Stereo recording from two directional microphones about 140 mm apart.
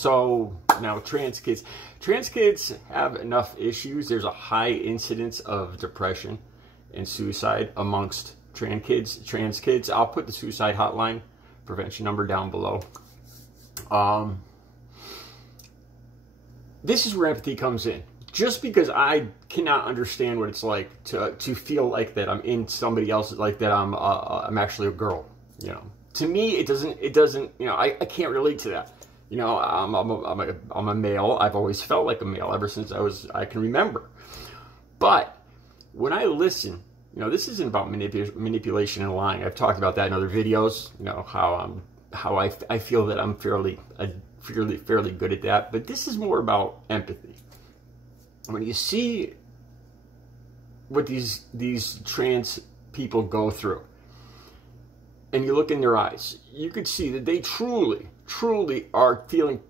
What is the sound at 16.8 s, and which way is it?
Speech, 10° right (ahead or behind).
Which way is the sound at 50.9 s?
10° right (ahead or behind).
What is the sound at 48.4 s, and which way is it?
Speech, 10° right (ahead or behind).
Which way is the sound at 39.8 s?
10° right (ahead or behind).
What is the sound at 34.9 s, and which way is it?
Speech, 10° right (ahead or behind).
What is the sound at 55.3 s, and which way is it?
Speech, 10° right (ahead or behind).